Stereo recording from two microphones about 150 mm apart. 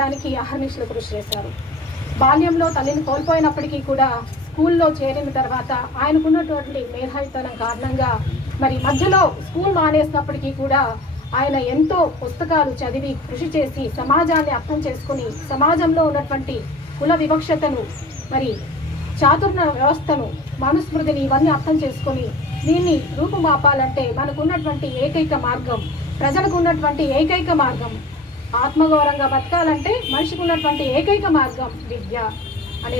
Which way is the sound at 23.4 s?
35° left (ahead or behind).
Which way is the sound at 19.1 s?
40° left (ahead or behind).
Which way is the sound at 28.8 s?
35° left (ahead or behind).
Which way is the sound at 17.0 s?
35° left (ahead or behind).